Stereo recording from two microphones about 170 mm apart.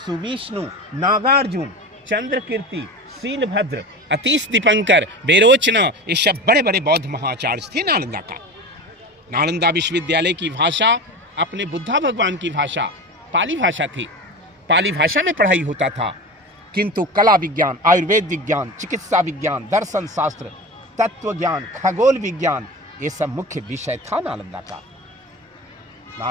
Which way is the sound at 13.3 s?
90° right.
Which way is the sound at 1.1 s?
60° right (ahead or behind).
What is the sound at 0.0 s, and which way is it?
Speech, 25° right (ahead or behind).